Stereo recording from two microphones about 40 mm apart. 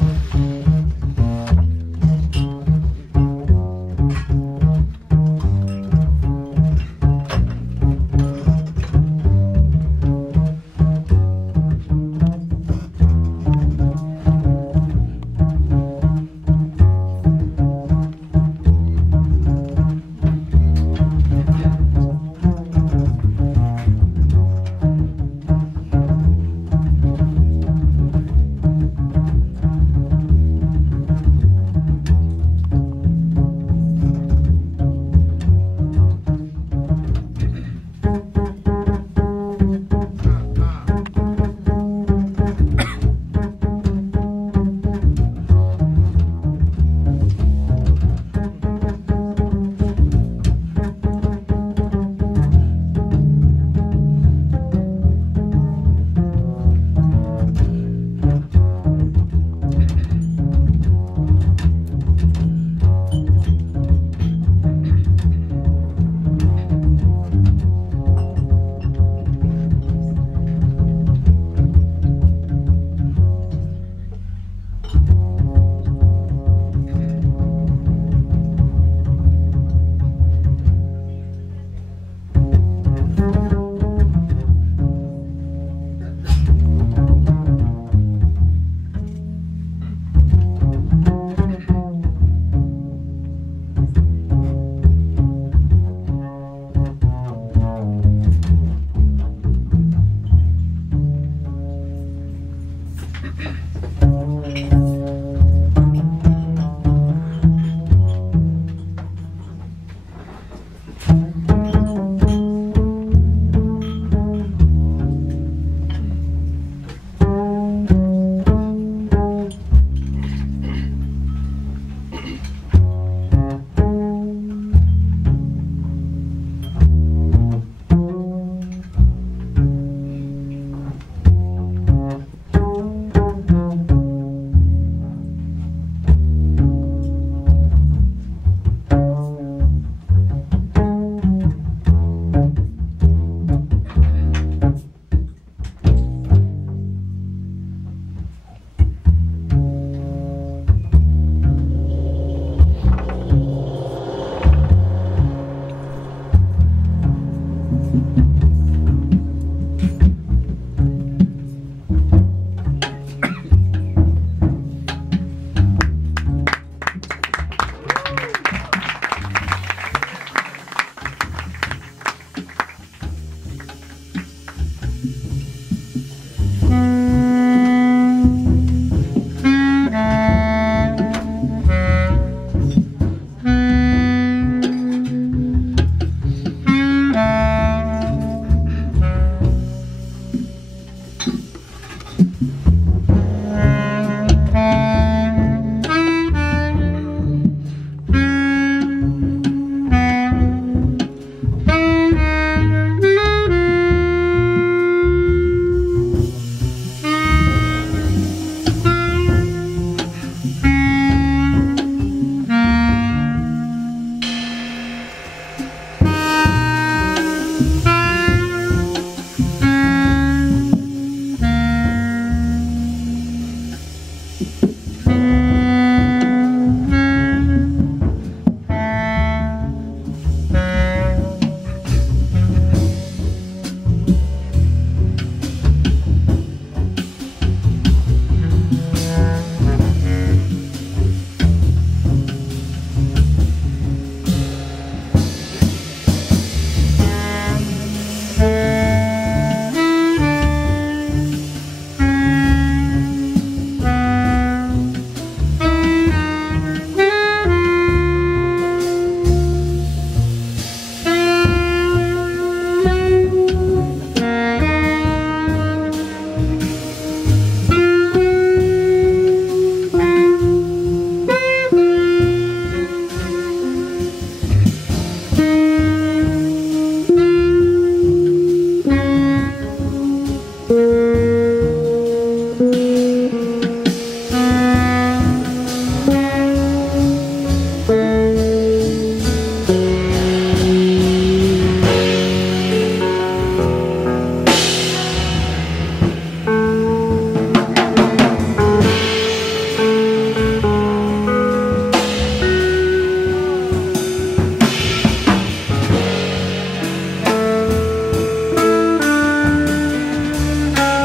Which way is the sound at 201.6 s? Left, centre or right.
Centre.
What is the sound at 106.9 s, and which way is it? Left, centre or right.
Double bass, right.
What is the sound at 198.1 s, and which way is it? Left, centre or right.
Music, centre.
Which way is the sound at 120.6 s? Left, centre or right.
Right.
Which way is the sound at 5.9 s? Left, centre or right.
Centre.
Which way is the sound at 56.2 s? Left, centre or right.
Centre.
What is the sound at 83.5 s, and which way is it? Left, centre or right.
Bowed string instrument, centre.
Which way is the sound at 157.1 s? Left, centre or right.
Right.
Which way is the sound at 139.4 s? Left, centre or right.
Centre.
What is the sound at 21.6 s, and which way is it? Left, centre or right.
Double bass, right.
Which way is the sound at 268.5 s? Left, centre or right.
Centre.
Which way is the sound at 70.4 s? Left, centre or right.
Centre.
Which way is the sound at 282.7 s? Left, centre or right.
Centre.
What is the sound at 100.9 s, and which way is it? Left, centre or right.
Pizzicato, right.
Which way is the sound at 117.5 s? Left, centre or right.
Centre.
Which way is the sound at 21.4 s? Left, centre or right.
Right.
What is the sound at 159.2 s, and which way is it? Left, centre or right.
Music, right.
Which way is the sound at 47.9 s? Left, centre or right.
Centre.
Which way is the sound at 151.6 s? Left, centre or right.
Right.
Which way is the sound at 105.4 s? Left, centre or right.
Centre.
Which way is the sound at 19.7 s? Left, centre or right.
Right.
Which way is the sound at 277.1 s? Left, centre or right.
Centre.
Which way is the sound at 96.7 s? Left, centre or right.
Centre.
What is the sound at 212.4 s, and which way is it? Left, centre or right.
Music, centre.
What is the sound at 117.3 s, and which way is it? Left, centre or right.
Bowed string instrument, right.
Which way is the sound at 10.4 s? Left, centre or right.
Centre.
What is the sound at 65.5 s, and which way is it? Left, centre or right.
Bowed string instrument, centre.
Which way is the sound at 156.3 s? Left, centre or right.
Centre.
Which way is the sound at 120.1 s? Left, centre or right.
Right.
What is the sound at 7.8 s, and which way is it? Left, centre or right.
Music, centre.